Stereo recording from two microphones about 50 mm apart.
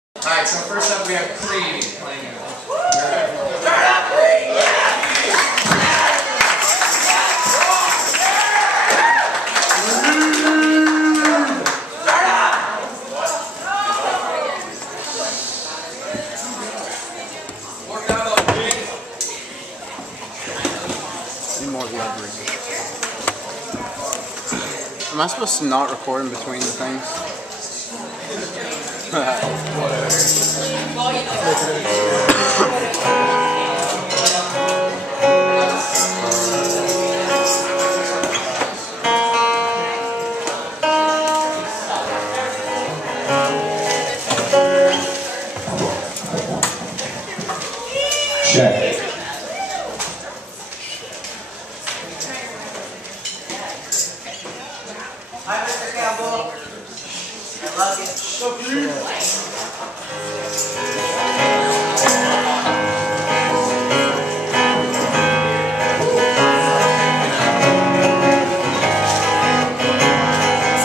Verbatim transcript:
Alright, so first up we have Creed playing it. Turn up Creed! More leverage. Am I supposed to not record in between the things? Check. Hi, Mister Campbell. I love you. So good.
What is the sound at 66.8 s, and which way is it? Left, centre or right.
Music, centre.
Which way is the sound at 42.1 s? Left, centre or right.
Centre.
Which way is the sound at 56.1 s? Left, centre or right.
Centre.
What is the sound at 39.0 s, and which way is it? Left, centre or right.
Music, centre.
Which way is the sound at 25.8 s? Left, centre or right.
Centre.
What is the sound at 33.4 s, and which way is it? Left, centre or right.
Music, centre.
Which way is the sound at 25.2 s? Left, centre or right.
Centre.